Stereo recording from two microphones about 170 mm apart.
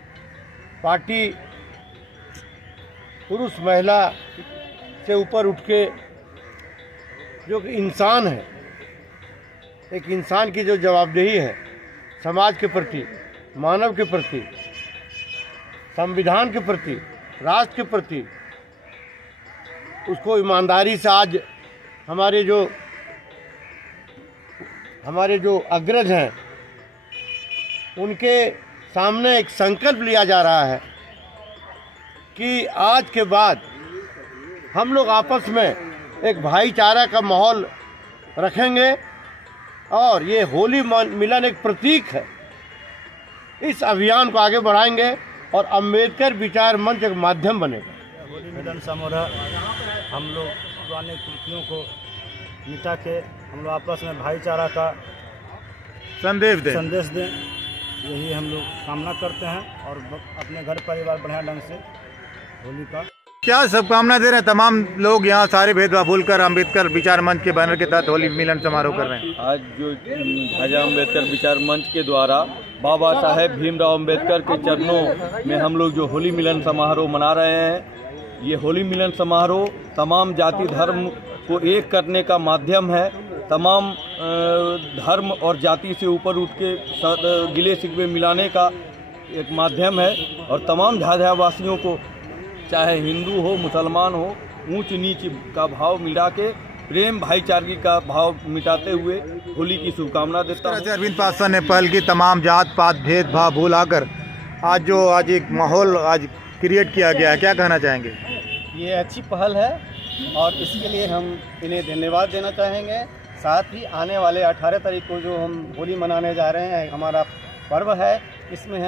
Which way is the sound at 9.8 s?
15° right (ahead or behind).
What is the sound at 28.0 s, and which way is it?
A man's voice, 15° right (ahead or behind).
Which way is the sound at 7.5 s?
15° right (ahead or behind).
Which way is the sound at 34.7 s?
15° right (ahead or behind).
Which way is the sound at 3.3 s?
15° right (ahead or behind).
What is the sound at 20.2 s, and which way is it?
Speech, 15° right (ahead or behind).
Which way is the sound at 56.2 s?
15° right (ahead or behind).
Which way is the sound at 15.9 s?
15° right (ahead or behind).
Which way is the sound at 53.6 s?
15° right (ahead or behind).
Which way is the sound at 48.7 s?
15° right (ahead or behind).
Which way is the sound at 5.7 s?
10° right (ahead or behind).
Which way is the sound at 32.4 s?
15° right (ahead or behind).